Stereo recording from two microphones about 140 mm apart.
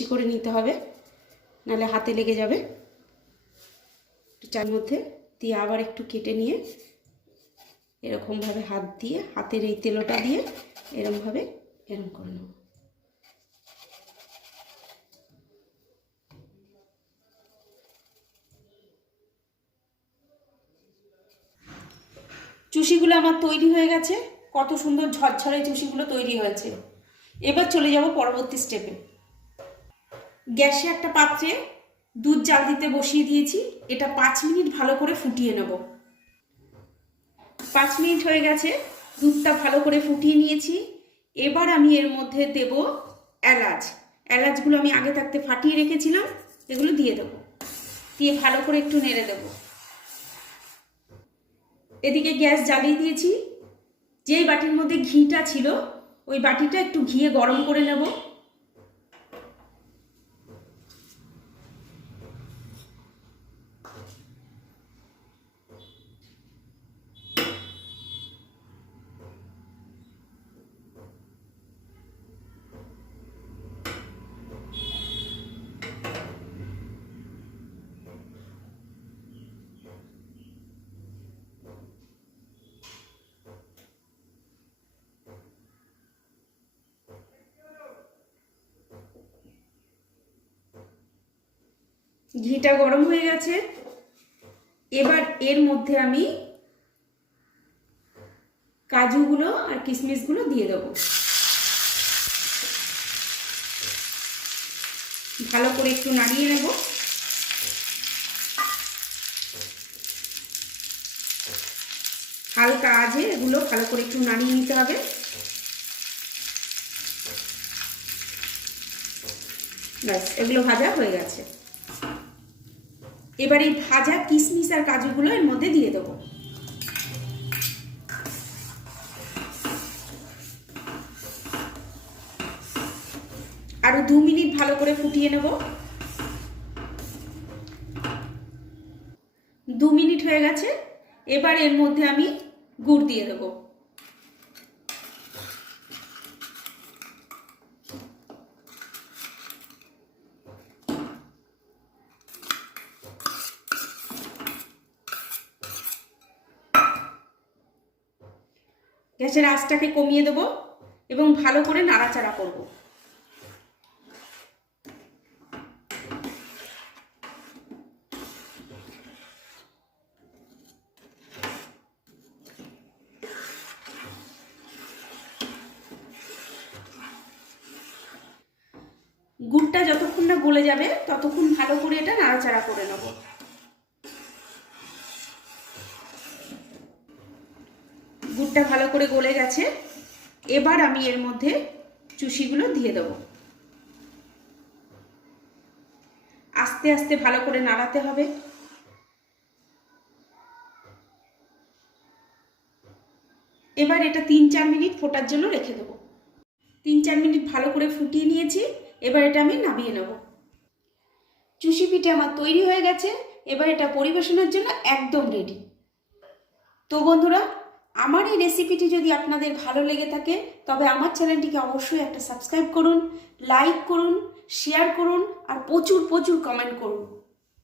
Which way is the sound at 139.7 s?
90° left.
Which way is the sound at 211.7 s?
40° left (ahead or behind).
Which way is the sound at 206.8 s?
80° left.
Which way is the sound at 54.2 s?
75° left (ahead or behind).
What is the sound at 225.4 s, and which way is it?
A woman's voice, 30° left (ahead or behind).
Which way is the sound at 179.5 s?
90° left.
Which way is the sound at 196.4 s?
90° left.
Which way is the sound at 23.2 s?
55° left (ahead or behind).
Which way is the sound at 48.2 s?
75° left (ahead or behind).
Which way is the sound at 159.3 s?
75° left (ahead or behind).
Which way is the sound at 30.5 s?
70° left (ahead or behind).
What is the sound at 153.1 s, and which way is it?
Cutlery, 20° left (ahead or behind).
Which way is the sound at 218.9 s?
35° left (ahead or behind).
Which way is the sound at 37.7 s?
75° left (ahead or behind).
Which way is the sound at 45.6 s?
70° left (ahead or behind).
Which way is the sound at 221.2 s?
40° left (ahead or behind).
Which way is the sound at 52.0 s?
90° left.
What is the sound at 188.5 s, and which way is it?
A woman's voice, 85° left.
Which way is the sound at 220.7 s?
30° left (ahead or behind).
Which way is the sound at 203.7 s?
90° left.